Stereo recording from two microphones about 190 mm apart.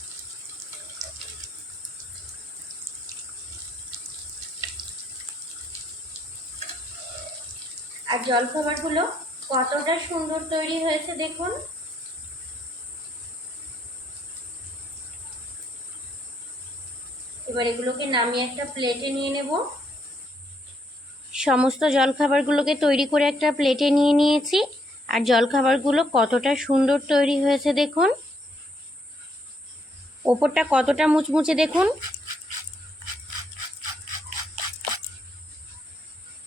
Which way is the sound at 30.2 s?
5° right (ahead or behind).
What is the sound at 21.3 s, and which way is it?
A woman's voice, 5° right (ahead or behind).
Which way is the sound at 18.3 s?
25° right (ahead or behind).